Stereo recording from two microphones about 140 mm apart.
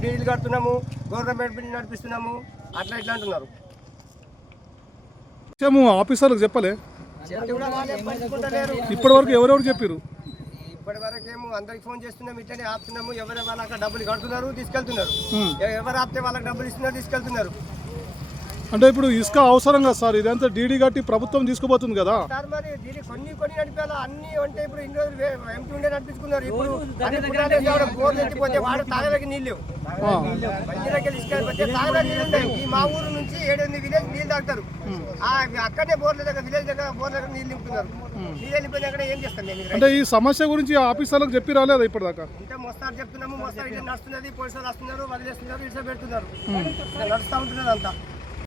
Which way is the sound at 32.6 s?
25° right (ahead or behind).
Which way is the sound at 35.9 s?
Centre (ahead or behind).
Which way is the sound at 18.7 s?
Centre (ahead or behind).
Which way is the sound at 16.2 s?
10° left (ahead or behind).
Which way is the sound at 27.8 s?
90° left.